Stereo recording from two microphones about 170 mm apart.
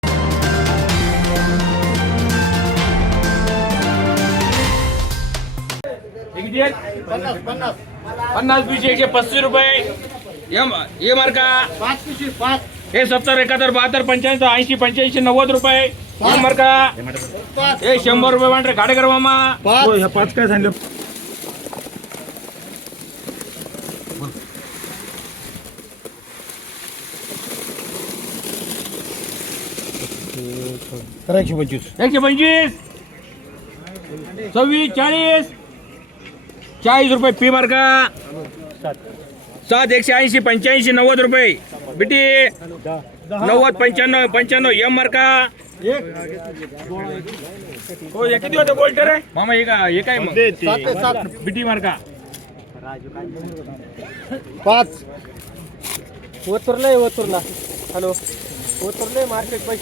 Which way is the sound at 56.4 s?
25° right (ahead or behind).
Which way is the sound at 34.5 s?
35° left (ahead or behind).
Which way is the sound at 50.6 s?
30° right (ahead or behind).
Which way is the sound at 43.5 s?
90° left.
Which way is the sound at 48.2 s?
40° left (ahead or behind).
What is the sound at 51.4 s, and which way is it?
Speech, 60° left (ahead or behind).